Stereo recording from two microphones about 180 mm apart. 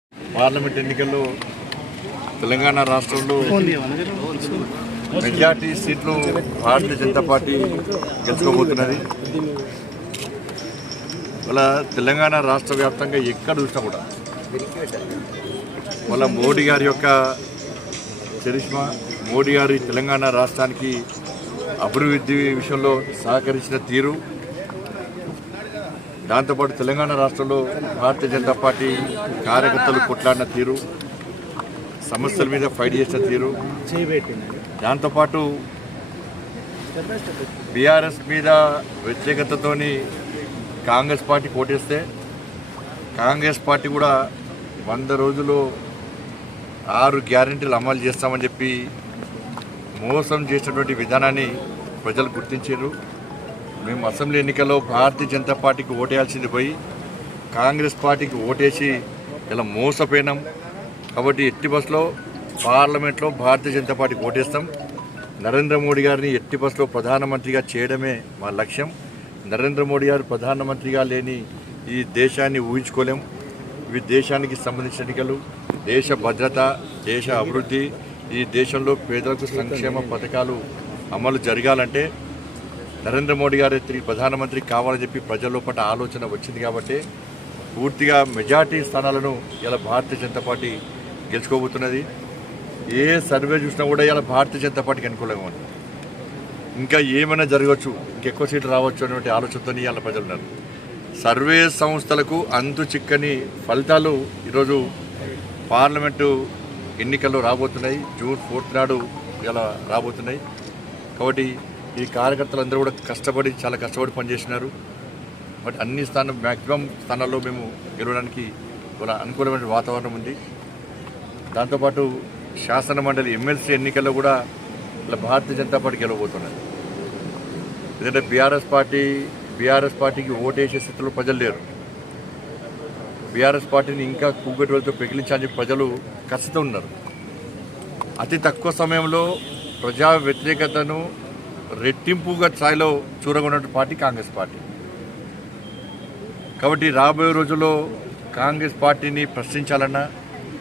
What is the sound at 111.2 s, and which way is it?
Speech, 5° right (ahead or behind).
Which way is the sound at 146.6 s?
5° right (ahead or behind).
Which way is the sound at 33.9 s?
55° right (ahead or behind).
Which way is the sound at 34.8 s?
5° left (ahead or behind).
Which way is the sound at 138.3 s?
5° right (ahead or behind).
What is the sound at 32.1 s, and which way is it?
Speech, centre (ahead or behind).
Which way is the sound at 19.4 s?
5° right (ahead or behind).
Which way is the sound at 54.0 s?
Centre (ahead or behind).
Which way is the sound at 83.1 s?
5° right (ahead or behind).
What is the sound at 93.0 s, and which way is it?
Speech, 10° right (ahead or behind).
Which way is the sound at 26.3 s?
Centre (ahead or behind).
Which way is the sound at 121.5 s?
15° right (ahead or behind).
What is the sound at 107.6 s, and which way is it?
Speech, 5° right (ahead or behind).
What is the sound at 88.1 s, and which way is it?
Speech, 5° right (ahead or behind).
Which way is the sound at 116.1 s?
5° right (ahead or behind).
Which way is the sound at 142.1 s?
Centre (ahead or behind).